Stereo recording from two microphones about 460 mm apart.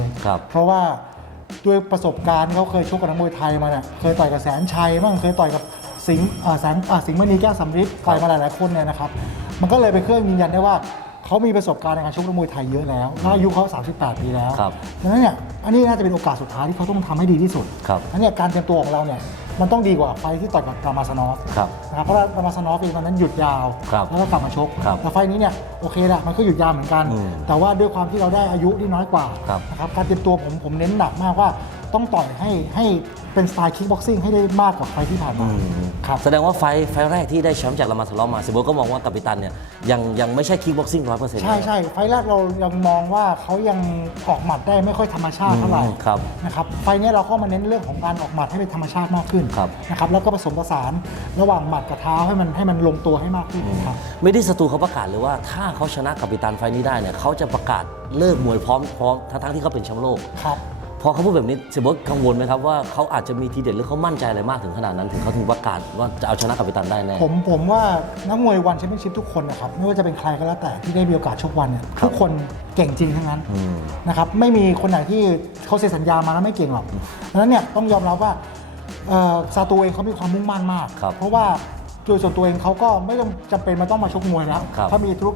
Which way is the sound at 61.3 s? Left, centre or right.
Right.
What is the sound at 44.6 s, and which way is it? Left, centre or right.
Speech, left.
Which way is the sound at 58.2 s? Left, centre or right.
Right.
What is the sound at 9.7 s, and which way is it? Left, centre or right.
Speech, left.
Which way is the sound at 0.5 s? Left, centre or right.
Left.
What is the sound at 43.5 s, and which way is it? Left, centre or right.
Speech, centre.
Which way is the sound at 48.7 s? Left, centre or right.
Left.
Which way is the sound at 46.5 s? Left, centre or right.
Left.